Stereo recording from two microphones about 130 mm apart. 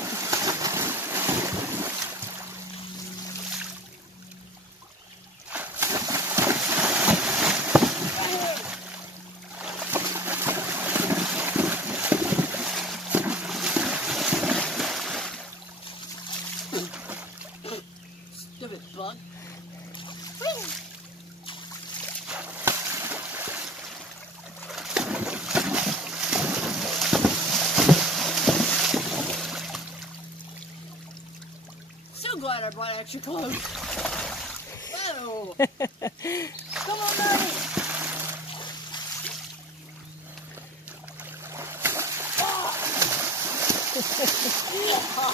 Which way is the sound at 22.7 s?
20° right (ahead or behind).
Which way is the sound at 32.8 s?
45° left (ahead or behind).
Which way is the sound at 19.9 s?
40° left (ahead or behind).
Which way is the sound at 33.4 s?
Centre (ahead or behind).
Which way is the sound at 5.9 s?
25° right (ahead or behind).